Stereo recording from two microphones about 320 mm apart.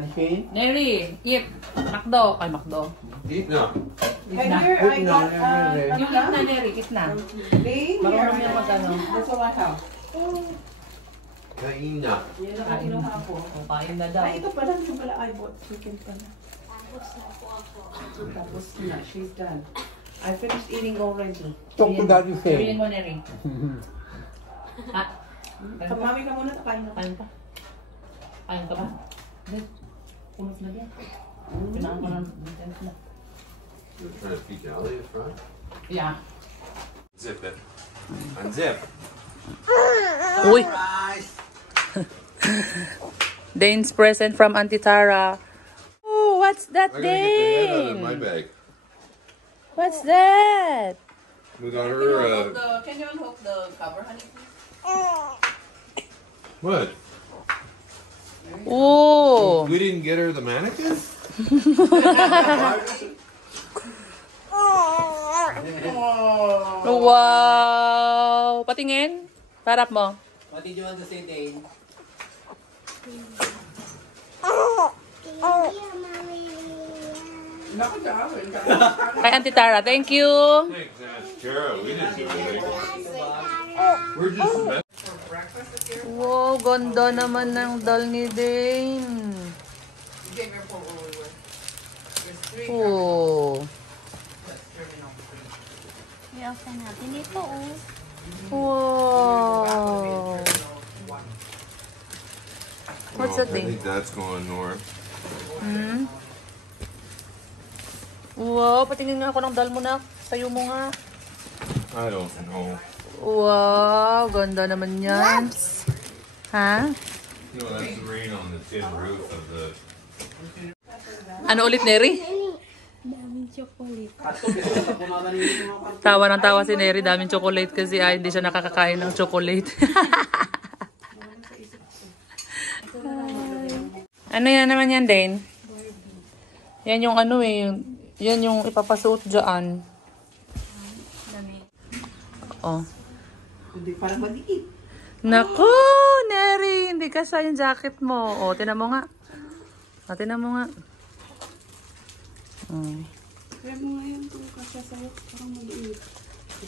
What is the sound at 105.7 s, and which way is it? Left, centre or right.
Speech, centre.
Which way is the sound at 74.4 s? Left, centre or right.
Centre.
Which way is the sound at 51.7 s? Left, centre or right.
Right.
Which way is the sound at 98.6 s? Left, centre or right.
Centre.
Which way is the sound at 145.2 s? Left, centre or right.
Centre.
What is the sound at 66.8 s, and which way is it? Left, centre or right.
Snicker, centre.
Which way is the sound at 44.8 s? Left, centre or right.
Centre.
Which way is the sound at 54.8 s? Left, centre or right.
Centre.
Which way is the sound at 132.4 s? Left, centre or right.
Centre.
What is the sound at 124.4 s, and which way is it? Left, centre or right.
Speech, centre.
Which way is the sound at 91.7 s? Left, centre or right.
Centre.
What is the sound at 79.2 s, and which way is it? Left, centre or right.
Speech, centre.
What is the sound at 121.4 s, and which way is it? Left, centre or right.
Speech, centre.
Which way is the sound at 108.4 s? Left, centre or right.
Centre.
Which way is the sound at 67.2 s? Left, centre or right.
Centre.